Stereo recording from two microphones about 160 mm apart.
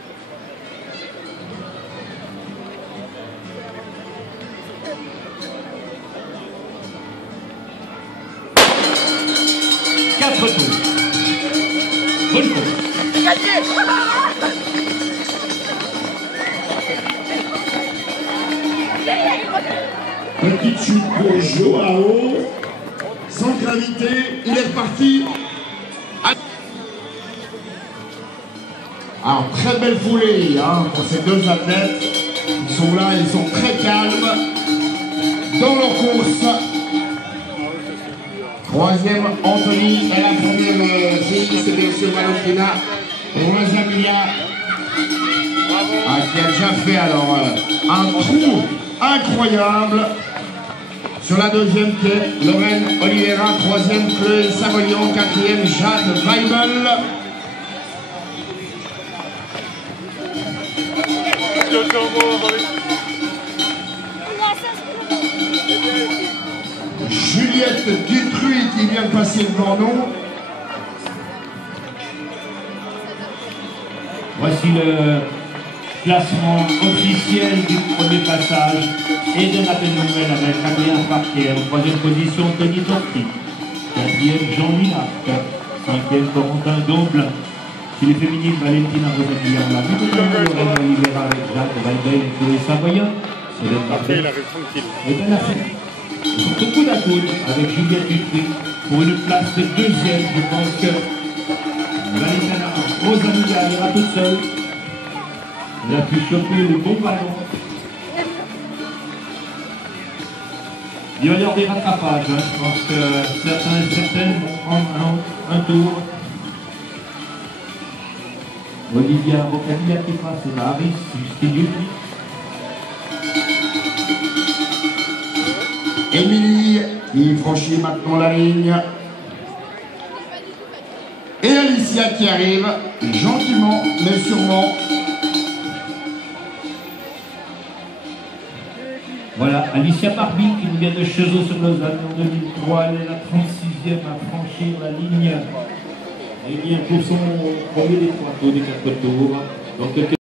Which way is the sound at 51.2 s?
5° right (ahead or behind).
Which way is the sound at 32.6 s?
10° right (ahead or behind).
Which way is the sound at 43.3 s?
65° right (ahead or behind).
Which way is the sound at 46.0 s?
10° right (ahead or behind).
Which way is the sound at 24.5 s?
Centre (ahead or behind).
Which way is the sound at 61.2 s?
15° left (ahead or behind).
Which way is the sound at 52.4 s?
5° right (ahead or behind).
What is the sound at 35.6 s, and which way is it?
Speech, 10° right (ahead or behind).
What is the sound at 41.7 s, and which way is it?
A man's voice, 20° right (ahead or behind).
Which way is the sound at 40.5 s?
65° right (ahead or behind).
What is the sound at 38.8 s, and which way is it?
A man's voice, 20° right (ahead or behind).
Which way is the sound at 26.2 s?
10° right (ahead or behind).